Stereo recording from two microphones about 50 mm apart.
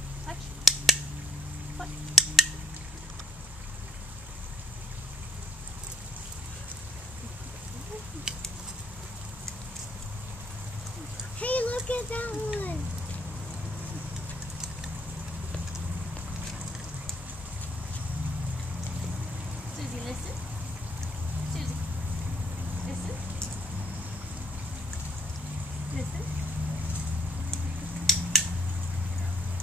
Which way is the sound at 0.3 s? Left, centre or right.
Centre.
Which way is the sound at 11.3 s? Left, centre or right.
Left.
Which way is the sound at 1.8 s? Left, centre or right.
Centre.